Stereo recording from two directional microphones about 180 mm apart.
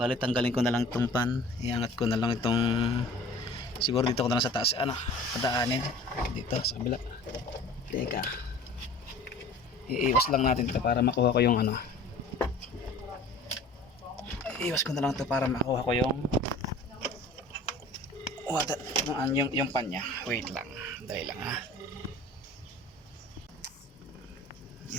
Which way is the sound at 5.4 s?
20° left (ahead or behind).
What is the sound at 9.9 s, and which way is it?
Speech, 50° left (ahead or behind).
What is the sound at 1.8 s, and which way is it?
Speech, 30° left (ahead or behind).